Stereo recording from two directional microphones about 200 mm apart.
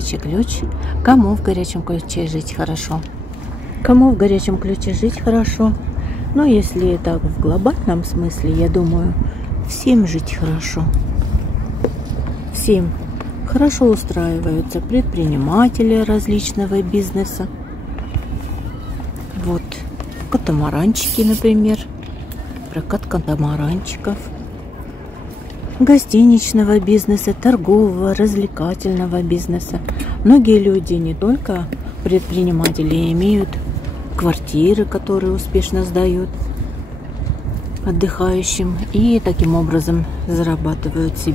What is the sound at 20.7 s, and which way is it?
Speech, centre (ahead or behind).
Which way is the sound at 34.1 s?
10° left (ahead or behind).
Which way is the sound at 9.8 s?
Centre (ahead or behind).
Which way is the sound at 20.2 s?
Centre (ahead or behind).